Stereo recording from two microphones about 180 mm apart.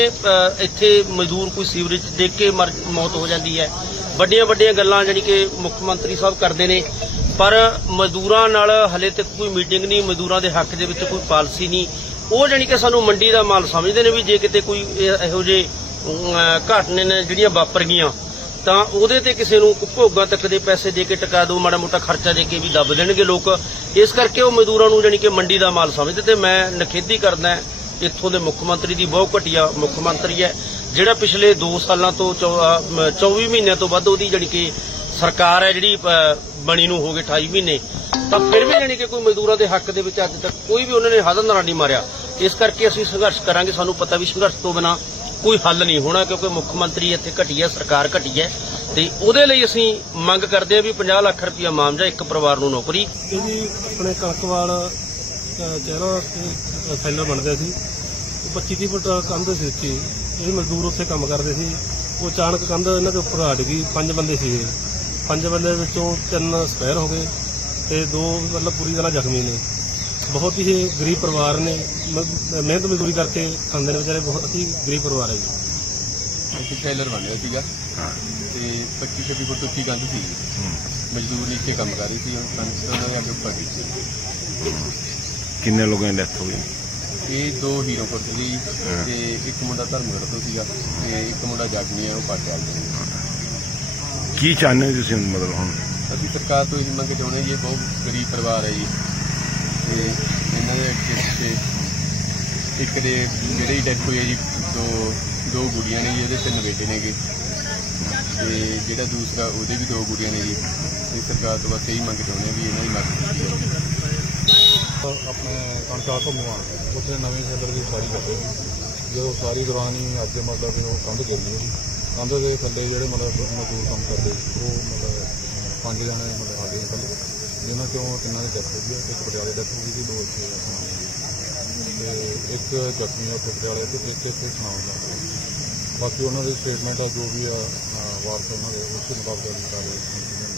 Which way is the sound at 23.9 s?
10° right (ahead or behind).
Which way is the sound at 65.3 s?
Centre (ahead or behind).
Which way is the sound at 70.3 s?
Centre (ahead or behind).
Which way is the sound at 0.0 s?
Centre (ahead or behind).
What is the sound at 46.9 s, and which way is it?
Speech, centre (ahead or behind).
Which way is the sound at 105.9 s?
35° right (ahead or behind).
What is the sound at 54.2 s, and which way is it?
Speech, centre (ahead or behind).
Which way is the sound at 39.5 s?
10° right (ahead or behind).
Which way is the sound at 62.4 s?
5° right (ahead or behind).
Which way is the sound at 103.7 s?
35° right (ahead or behind).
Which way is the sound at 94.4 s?
15° right (ahead or behind).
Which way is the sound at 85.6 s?
15° right (ahead or behind).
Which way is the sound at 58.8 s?
Centre (ahead or behind).